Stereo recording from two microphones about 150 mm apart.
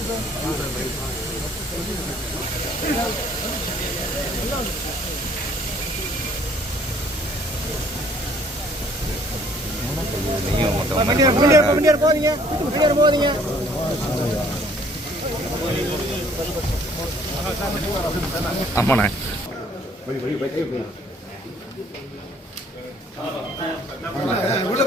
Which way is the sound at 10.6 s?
35° right (ahead or behind).